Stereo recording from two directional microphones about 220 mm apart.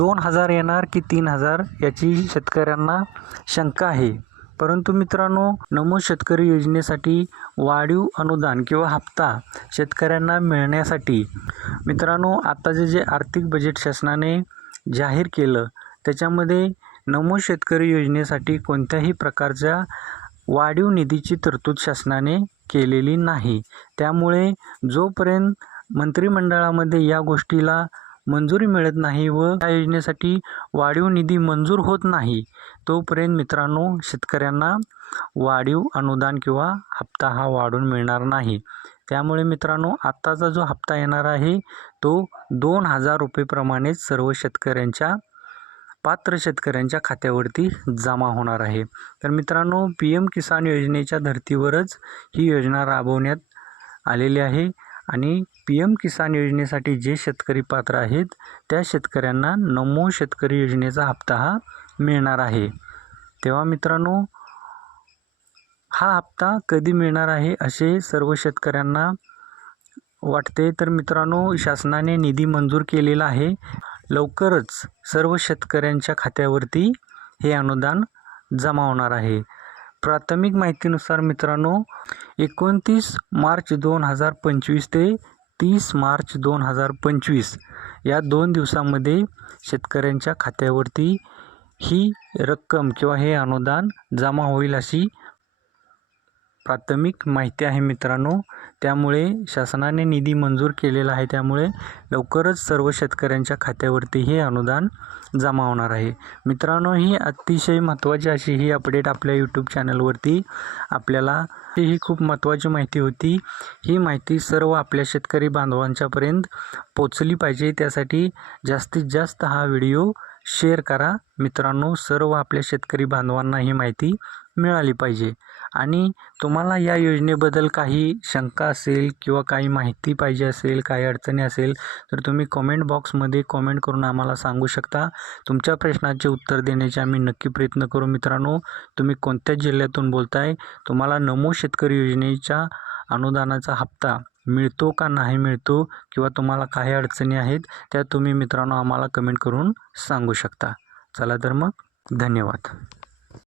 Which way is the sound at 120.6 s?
50° right (ahead or behind).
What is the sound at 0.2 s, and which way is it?
Speech, 45° right (ahead or behind).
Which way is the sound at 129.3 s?
45° right (ahead or behind).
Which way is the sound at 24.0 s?
40° right (ahead or behind).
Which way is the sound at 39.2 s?
40° right (ahead or behind).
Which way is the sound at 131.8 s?
45° right (ahead or behind).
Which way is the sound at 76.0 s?
50° right (ahead or behind).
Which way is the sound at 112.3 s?
45° right (ahead or behind).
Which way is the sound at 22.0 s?
50° right (ahead or behind).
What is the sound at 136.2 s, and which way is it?
Speech, 50° right (ahead or behind).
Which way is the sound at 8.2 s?
35° right (ahead or behind).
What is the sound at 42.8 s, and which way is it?
Speech, 45° right (ahead or behind).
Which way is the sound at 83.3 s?
35° right (ahead or behind).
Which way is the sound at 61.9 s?
45° right (ahead or behind).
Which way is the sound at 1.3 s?
50° right (ahead or behind).